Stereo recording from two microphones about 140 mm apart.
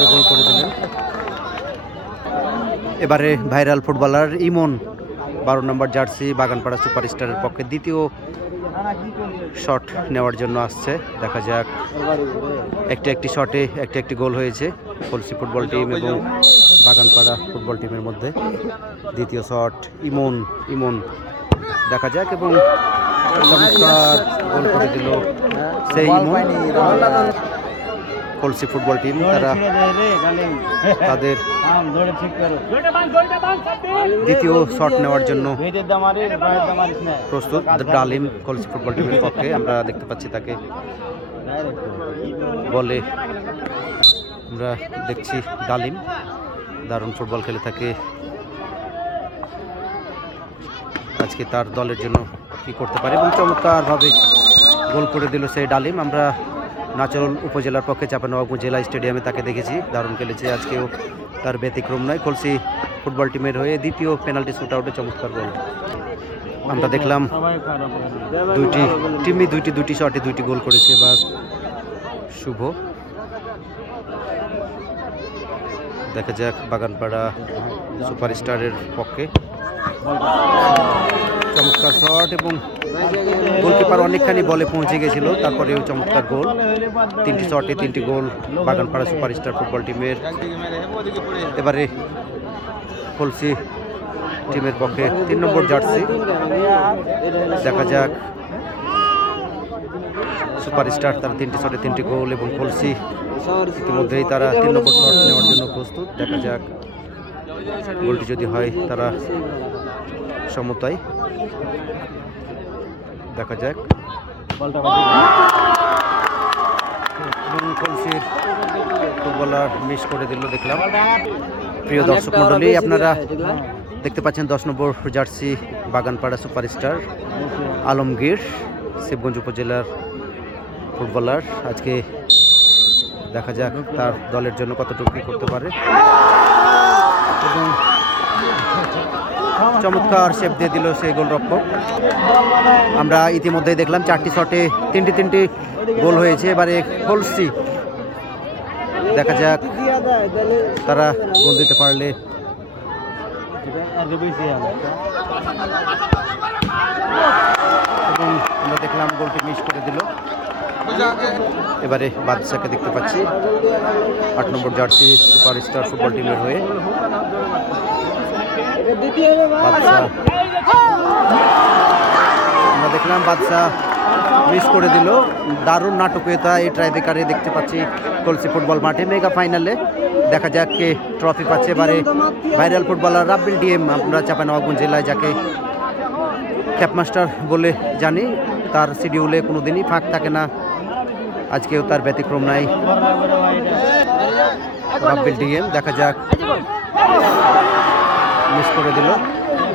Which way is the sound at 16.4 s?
20° left (ahead or behind).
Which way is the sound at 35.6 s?
40° left (ahead or behind).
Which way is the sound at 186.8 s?
10° left (ahead or behind).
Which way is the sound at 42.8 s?
10° left (ahead or behind).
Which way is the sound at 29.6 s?
60° left (ahead or behind).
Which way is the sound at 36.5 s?
60° left (ahead or behind).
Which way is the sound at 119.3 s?
10° left (ahead or behind).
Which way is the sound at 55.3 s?
10° left (ahead or behind).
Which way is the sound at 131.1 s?
10° left (ahead or behind).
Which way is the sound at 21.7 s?
15° left (ahead or behind).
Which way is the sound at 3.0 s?
5° left (ahead or behind).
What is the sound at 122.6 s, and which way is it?
Speech, 10° left (ahead or behind).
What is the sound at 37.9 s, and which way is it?
A man's voice, 10° left (ahead or behind).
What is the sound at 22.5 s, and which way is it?
A man's voice, 15° left (ahead or behind).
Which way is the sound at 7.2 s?
10° left (ahead or behind).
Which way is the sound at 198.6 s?
10° left (ahead or behind).